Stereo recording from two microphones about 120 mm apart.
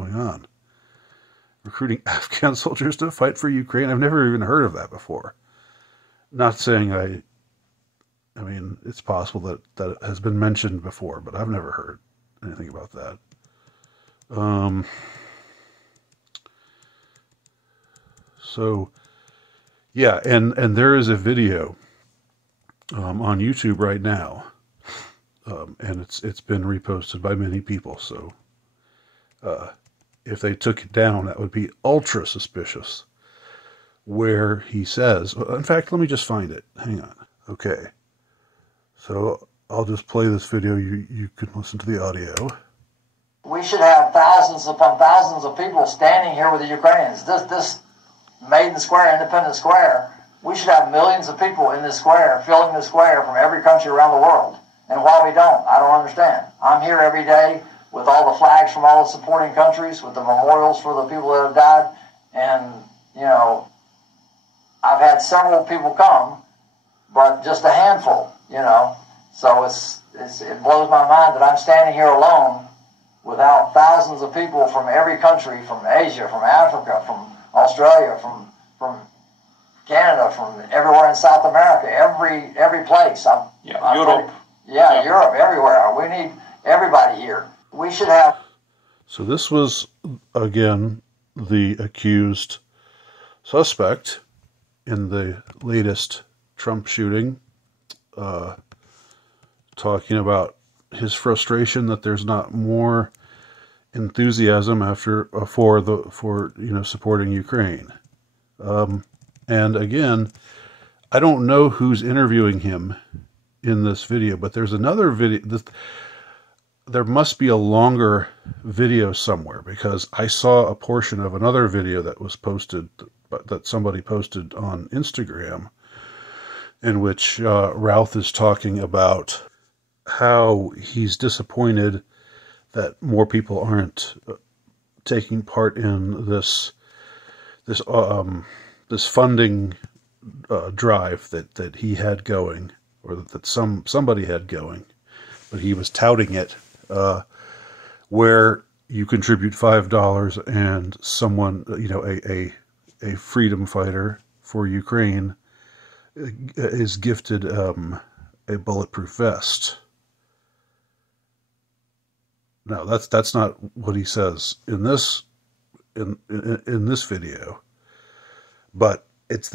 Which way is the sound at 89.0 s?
35° right (ahead or behind).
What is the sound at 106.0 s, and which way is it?
Speech, 35° right (ahead or behind).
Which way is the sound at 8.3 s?
35° right (ahead or behind).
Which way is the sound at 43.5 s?
5° left (ahead or behind).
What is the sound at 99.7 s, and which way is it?
Speech, 40° right (ahead or behind).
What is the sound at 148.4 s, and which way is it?
Speech, 30° right (ahead or behind).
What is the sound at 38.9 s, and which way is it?
Speech, 30° right (ahead or behind).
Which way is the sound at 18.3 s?
40° right (ahead or behind).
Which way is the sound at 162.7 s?
30° right (ahead or behind).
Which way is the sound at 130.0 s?
35° right (ahead or behind).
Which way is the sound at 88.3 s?
40° right (ahead or behind).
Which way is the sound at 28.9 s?
35° right (ahead or behind).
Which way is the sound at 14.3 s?
35° right (ahead or behind).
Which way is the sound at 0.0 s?
30° right (ahead or behind).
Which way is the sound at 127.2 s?
40° right (ahead or behind).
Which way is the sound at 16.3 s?
40° right (ahead or behind).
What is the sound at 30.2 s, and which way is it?
Speech, 35° right (ahead or behind).